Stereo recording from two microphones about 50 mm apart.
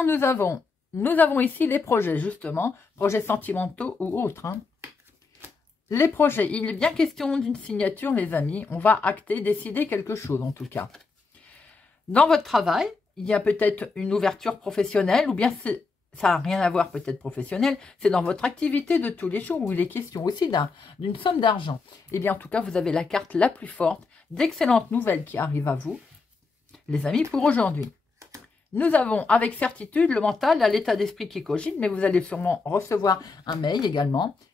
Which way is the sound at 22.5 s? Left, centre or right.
Centre.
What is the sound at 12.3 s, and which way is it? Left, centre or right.
Speech, centre.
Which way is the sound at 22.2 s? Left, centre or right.
Left.